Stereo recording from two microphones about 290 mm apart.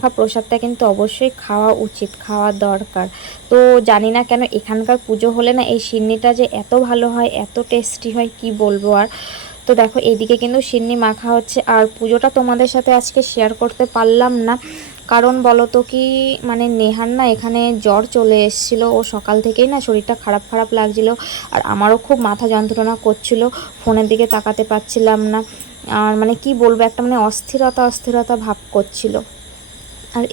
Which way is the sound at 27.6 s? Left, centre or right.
Right.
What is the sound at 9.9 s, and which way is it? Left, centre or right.
Speech, right.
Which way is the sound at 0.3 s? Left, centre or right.
Left.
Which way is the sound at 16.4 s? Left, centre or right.
Centre.